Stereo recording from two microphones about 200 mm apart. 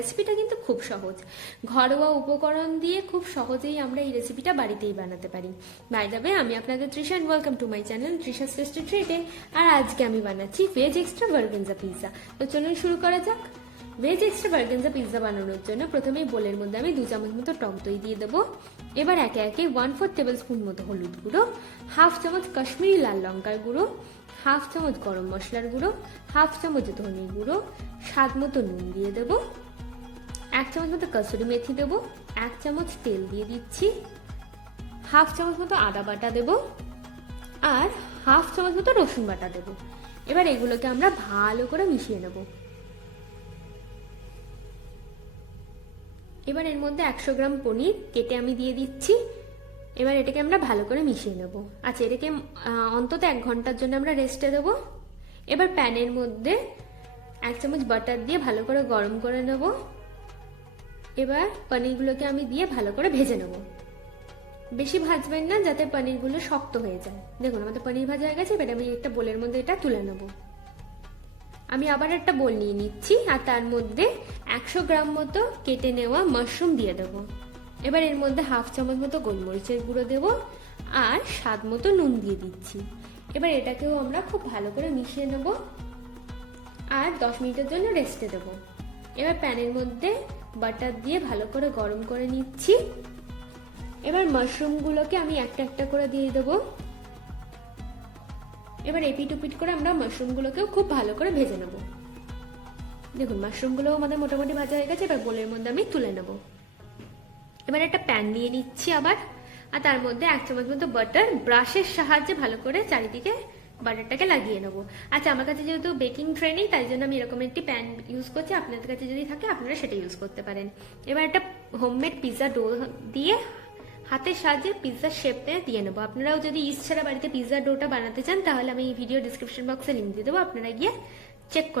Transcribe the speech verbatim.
রেসিপিটা কিন্তু খুব সহজ, ঘরোয়া উপকরণ দিয়ে খুব সহজেই আমরা এই রেসিপিটা বাড়িতেই বানাতে পারি। বাই দ্য ওয়ে, আমি আপনাদের Trisha and welcome to my channel তৃষাস tasty ট্রিটে। আর আজকে আমি বানাচ্ছি ভেজ এক্সট্রাভার্গেন্জা পিৎজা। তো চলুন শুরু করা যাক। ভেজ এক্সট্রাভার্গেন্জা পিৎজা বানানোর জন্য প্রথমেই বোলের মধ্যে আমি দু চামচ মতো টক দই দিয়ে দেবো। এবার একে একে ওয়ান ফোর টেবিল স্পুন মতো হলুদ গুঁড়ো, হাফ চামচ কাশ্মীরি লাল লঙ্কার গুঁড়ো, হাফ চামচ গরম মশলার গুঁড়ো, হাফ চামচ ধনে গুঁড়ো, স্বাদ মতো নুন দিয়ে দেবো, এক চামচ মতো কসুরি মেথি দেবো, এক চামচ তেল দিয়ে দিচ্ছি, হাফ চামচ মতো আদা বাটা দেবো আর হাফ চামচ মতো রসুন বাটা দেবো। এবার এগুলোকে আমরা ভালো করে মিশিয়ে নেব। এবার এর মধ্যে একশো গ্রাম পনির কেটে আমি দিয়ে দিচ্ছি। এবার এটাকে আমরা ভালো করে মিশিয়ে নেব। আচ্ছা, এটাকে অন্তত এক ঘন্টার জন্য আমরা রেস্টে দেবো। এবার প্যানের মধ্যে এক চামচ বাটার দিয়ে ভালো করে গরম করে নেব। এবার পনিরগুলোকে আমি দিয়ে ভালো করে ভেজে নেব। বেশি ভাজবেন না, যাতে পনিরগুলো শক্ত হয়ে যায়। দেখুন আমাদের পনির ভাজা হয়ে গেছে। এবার আমি একটা বোলের মধ্যে এটা তুলে নেব। আমি আবার একটা বোল নিয়ে নিচ্ছি আর তার মধ্যে একশো গ্রাম মতো কেটে নেওয়া মাশরুম দিয়ে দেবো। এবার এর মধ্যে হাফ চামচ মতো গোলমরিচের গুঁড়ো দেবো আর স্বাদ মতো নুন দিয়ে দিচ্ছি। এবার এটাকেও আমরা খুব ভালো করে মিশিয়ে নেব আর দশ মিনিটের জন্য রেস্টে দেব। এবার প্যানের মধ্যে বাটার দিয়ে ভালো করে গরম করে নিচ্ছি। এবার মাশরুমগুলোকে আমি একটা একটা করে দিয়ে দেবো। এবার এপিট উপিট করে আমরা মাশরুমগুলোকেও খুব ভালো করে ভেজে নেব। দেখুন মাশরুমগুলো আমাদের মোটামুটি ভাজা হয়ে গেছে। এবার বোলের মধ্যে আমি তুলে নেব। এবার একটা প্যান নিয়ে নিচ্ছি আবার, আর তার মধ্যে এক চামচ মতো বাটার ব্রাশের সাহায্যে ভালো করে চারিদিকে বাটারটাকে লাগিয়ে নেব। আচ্ছা, আমার কাছে যেহেতু বেকিং ট্রে নেই তাই জন্য আমি এরকম একটি প্যান ইউজ করছি। আপনাদের কাছে যদি থাকে আপনারা সেটা ইউজ করতে পারেন। এবার একটা হোমমেড পিৎজা ডো দিয়ে হাতের সাহায্যে পিৎজার শেপে দিয়ে নেবো। আপনারাও যদি ইস্ট ছাড়া বাড়িতে পিৎজা ডোটা বানাতে চান তাহলে আমি এই ভিডিও ডিসক্রিপশন বক্সে লিঙ্ক দিয়ে দেবো, আপনারা গিয়ে চেক করে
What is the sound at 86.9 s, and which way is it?
A woman's voice, 45° right (ahead or behind).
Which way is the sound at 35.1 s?
40° right (ahead or behind).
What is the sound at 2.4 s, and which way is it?
A woman's voice, 50° right (ahead or behind).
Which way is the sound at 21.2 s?
55° right (ahead or behind).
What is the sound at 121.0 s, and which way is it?
A woman's voice, 45° right (ahead or behind).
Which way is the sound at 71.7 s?
50° right (ahead or behind).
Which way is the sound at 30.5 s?
50° right (ahead or behind).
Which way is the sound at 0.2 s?
55° right (ahead or behind).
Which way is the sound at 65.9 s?
50° right (ahead or behind).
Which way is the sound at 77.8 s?
50° right (ahead or behind).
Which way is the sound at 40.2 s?
50° right (ahead or behind).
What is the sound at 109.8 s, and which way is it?
A woman's voice, 45° right (ahead or behind).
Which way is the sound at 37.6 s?
40° right (ahead or behind).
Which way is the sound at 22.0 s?
50° right (ahead or behind).